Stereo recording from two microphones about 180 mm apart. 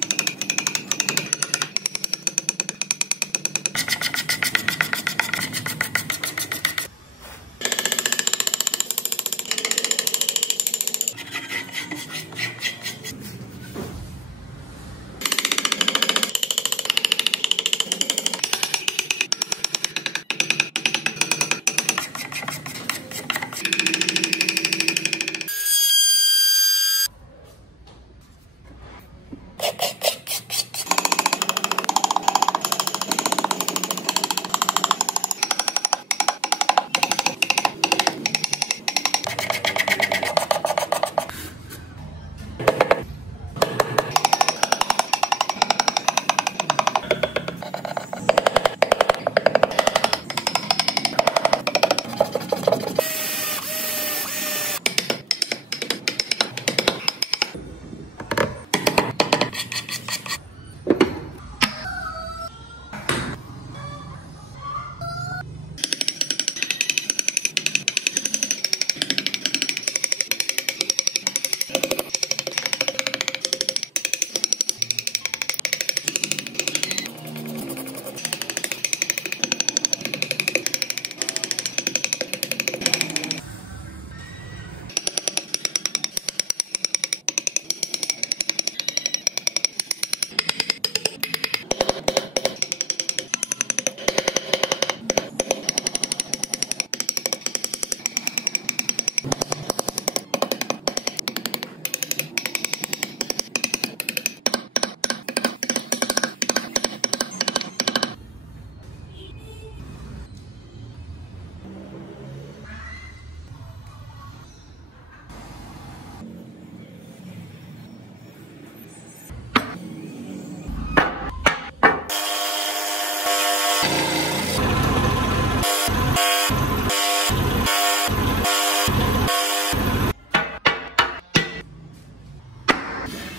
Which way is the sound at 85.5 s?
Centre (ahead or behind).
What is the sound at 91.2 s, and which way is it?
Music, 20° left (ahead or behind).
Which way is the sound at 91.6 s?
10° left (ahead or behind).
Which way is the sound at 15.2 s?
Centre (ahead or behind).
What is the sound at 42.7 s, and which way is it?
Music, centre (ahead or behind).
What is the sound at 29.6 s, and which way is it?
Filing, 5° left (ahead or behind).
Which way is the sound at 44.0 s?
5° left (ahead or behind).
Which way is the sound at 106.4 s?
5° left (ahead or behind).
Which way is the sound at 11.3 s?
5° left (ahead or behind).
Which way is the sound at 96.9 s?
15° left (ahead or behind).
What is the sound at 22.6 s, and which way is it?
Sewing machine, 5° left (ahead or behind).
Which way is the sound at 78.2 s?
10° left (ahead or behind).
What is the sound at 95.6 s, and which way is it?
Jackhammer, 50° right (ahead or behind).